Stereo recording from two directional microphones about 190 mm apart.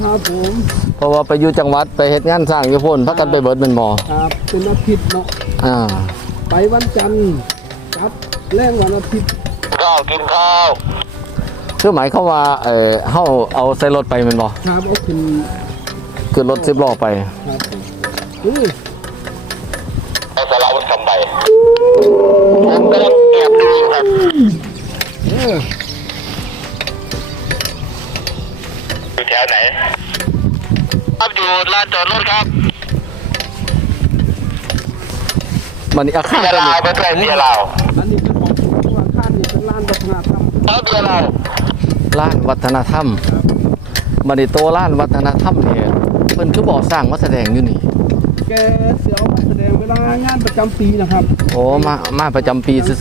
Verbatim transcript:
ครับผมเพราะว่าไปอยู่จังหวัดไปเฮ็ดงานสร้างอยู่พุ่นพักกันไปเบิดเป็นหมอครับเป็นอาทิตย์เนาะอ่าไปวันจันทร์ครับแรงวันอาทิตย์ข้าวกินข้าวคือหมายเขาว่าเออเฮาเอาใส่รถไปเป็นบ่ครับเอาขึ้นขึ้นรถสิบล้อไปครับอือเอาสลาวทำไปผมกำลังเก็บดูครับอยู่แถวไหนครับอยู่ลานจอดรถครับมันนี่อาคารเป็นอะไรเป็นอะไรเบียร์เราอันนี้เป็นของอาคารนี่เป็นลานวัฒนธรรมครับเบียร์เราลานวัฒนธรรมมันนี่โตลานวัฒนธรรมเนี่ยเพิ่นคือบ่อสร้างมาแสดงอยู่นี่แกเสียวมาแสดงเวลางานประจำปีนะครับโอ้มามาประจำปี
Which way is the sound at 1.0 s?
10° left (ahead or behind).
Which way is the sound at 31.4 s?
30° left (ahead or behind).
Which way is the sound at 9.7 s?
35° right (ahead or behind).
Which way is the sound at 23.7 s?
35° right (ahead or behind).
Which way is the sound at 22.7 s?
25° right (ahead or behind).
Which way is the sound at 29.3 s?
35° left (ahead or behind).